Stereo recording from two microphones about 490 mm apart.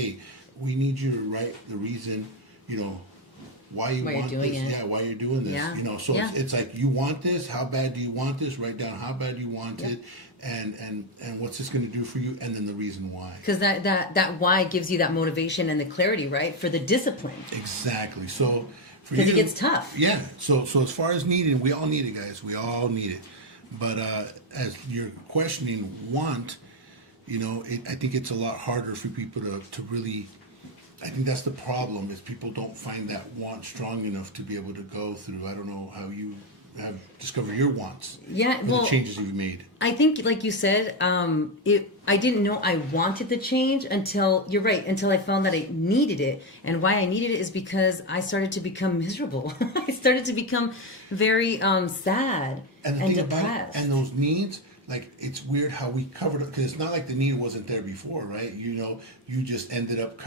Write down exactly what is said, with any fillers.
hey, we need you to write the reason, you know, why you why want you're doing this. It. Yeah, why you're doing this. Yeah. You know, so yeah. it's, it's like, you want this? How bad do you want this? Write down how bad you want yeah. it. And, and and what's this going to do for you, and then the reason why. Because that, that, that why gives you that motivation and the clarity, right, for the discipline. Exactly. So because it gets tough. Yeah. So so as far as needing, we all need it, guys. We all need it. But uh, as you're questioning want, you know, it, I think it's a lot harder for people to, to really. I think that's the problem, is people don't find that want strong enough to be able to go through. I don't know how you have discovered your wants. Yeah, well, the changes you've made. I think, like you said, um, it. I didn't know I wanted the change until, you're right, until I found that I needed it. And why I needed it is because I started to become miserable. I started to become very um, sad and, the and thing depressed. About it, and those needs, like, it's weird how we covered it, because it's not like the need wasn't there before, right? You know, you just ended up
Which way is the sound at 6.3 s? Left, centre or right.
Right.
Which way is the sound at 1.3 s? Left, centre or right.
Right.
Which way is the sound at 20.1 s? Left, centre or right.
Right.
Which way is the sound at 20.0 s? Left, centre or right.
Right.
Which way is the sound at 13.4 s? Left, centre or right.
Centre.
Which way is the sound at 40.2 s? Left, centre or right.
Left.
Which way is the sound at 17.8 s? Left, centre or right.
Right.